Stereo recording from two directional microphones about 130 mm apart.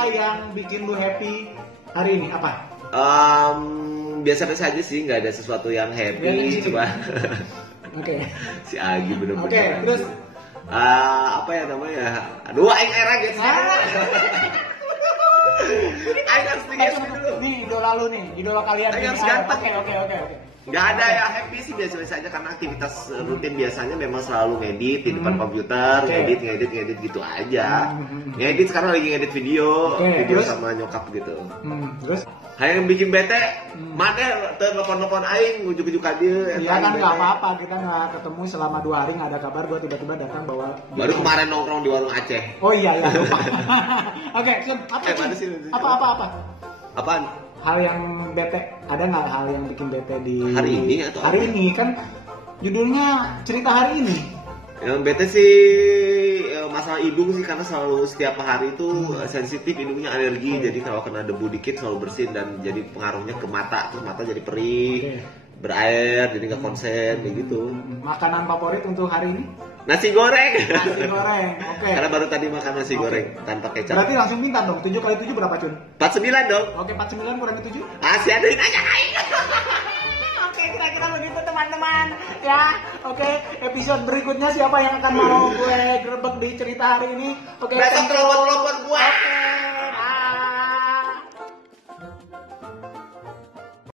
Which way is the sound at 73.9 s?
30° left (ahead or behind).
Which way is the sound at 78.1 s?
Centre (ahead or behind).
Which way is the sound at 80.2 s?
35° left (ahead or behind).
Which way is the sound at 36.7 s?
40° left (ahead or behind).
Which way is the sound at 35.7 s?
10° right (ahead or behind).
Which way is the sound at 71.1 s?
35° left (ahead or behind).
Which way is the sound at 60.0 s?
Centre (ahead or behind).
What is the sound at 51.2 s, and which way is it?
A woman's voice, 35° left (ahead or behind).